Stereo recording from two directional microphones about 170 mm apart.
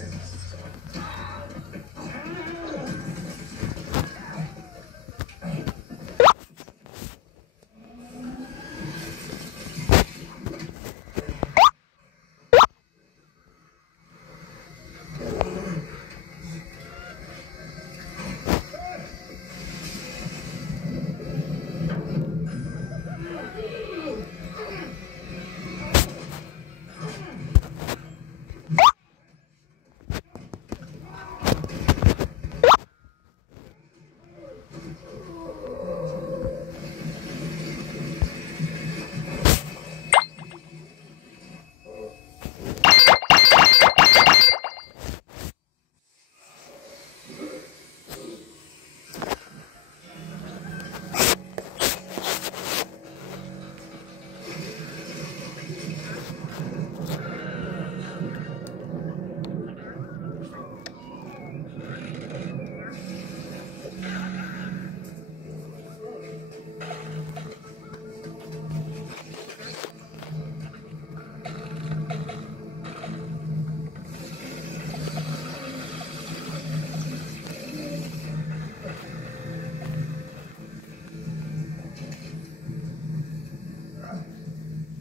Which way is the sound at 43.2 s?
70° left (ahead or behind).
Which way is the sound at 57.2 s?
40° right (ahead or behind).